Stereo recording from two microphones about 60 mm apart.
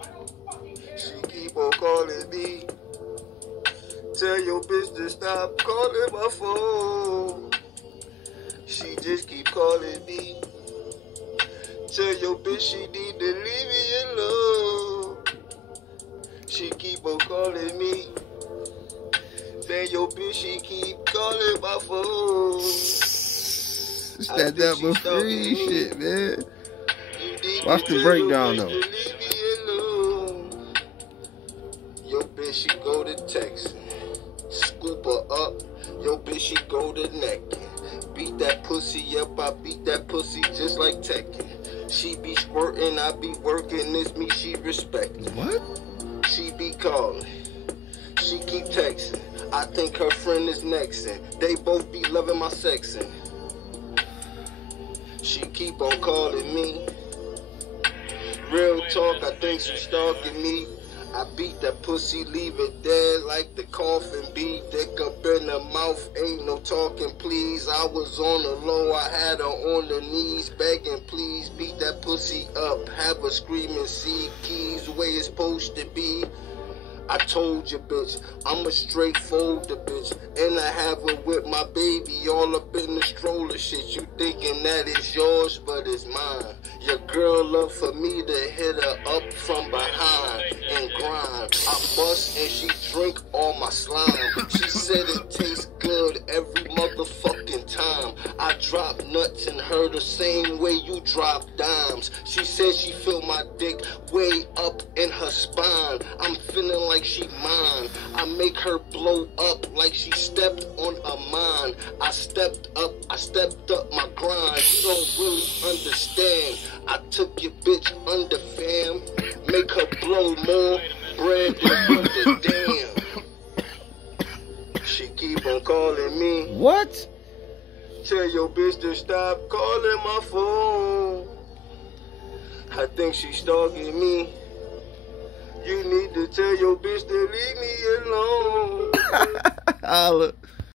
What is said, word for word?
She keep on calling me. Tell your bitch to stop calling my phone. She just keep calling me. Tell your bitch she need to leave me alone. She keep on calling me. Tell your bitch she keep calling my phone. It's that double free shit, man. Watch the breakdown though. Your bitch she go to Texas. Scoop her up. Your bitch she go to necking. Beat that pussy up. I beat that pussy just like Tekken. She be squirting, I be working. This me she respecting. What? She be calling. She keep texting. I think her friend is nexting. They both be loving my sexing. She keep on calling me. Real talk, I think she stalking me. I beat that pussy, leave it dead like the coffin beat. Dick up in the mouth, ain't no talking, please. I was on the low, I had her on the knees, begging, please. Beat that pussy up, have her screaming, see keys the way it's supposed to be. I told you, bitch, I'm a straightforward bitch. And I have her with my baby all up in the stroller shit. You thinking that it's yours, but it's mine. Your girl love for me to hit her up from behind and grind. I bust and she drink all my slime. She said it tastes good every motherfucking time. I drop nuts in her the same way you drop dimes. She said she feel my dick way up in her spine. I'm feeling like she mine. I make her blow up like she stepped on a mine. I stepped up, I stepped up my grind. You don't really understand. I took your bitch under, fam. Make her blow more bread than butter, damn. She keep on calling me. What? Tell your bitch to stop calling my phone. I think she's stalking me. You need to tell your bitch to leave me alone. Holla.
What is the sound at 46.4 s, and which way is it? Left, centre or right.
Music, right.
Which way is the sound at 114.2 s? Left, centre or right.
Right.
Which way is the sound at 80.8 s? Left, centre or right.
Right.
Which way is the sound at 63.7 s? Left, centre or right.
Right.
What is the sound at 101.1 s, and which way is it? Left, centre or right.
Music, right.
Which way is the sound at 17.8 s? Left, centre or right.
Right.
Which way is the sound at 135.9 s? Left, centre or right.
Right.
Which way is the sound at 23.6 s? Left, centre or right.
Centre.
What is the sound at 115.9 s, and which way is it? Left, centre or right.
Music, right.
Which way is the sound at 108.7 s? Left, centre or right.
Right.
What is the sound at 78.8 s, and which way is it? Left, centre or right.
Speech, right.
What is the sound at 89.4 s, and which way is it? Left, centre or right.
Music, right.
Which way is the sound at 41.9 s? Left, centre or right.
Right.